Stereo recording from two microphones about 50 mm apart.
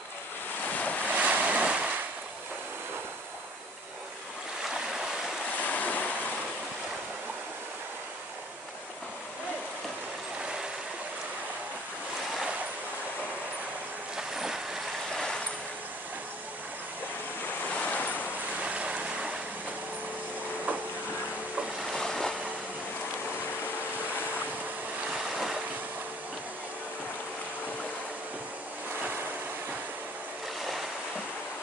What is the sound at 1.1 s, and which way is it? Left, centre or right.
Waves, right.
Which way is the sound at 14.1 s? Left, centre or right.
Centre.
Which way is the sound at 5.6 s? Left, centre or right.
Left.